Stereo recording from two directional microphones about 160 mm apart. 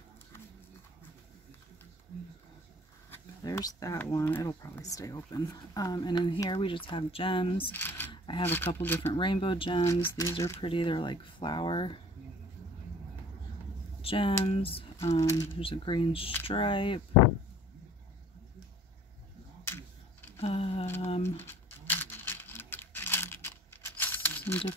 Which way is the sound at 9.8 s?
15° left (ahead or behind).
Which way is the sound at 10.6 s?
35° left (ahead or behind).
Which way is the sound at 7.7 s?
15° left (ahead or behind).